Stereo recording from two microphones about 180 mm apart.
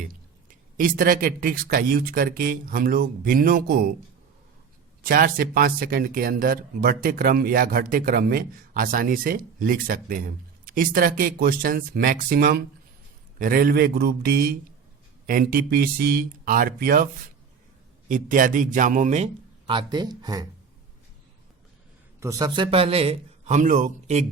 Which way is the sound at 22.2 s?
20° right (ahead or behind).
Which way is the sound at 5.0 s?
50° right (ahead or behind).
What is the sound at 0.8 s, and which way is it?
Speech, 50° right (ahead or behind).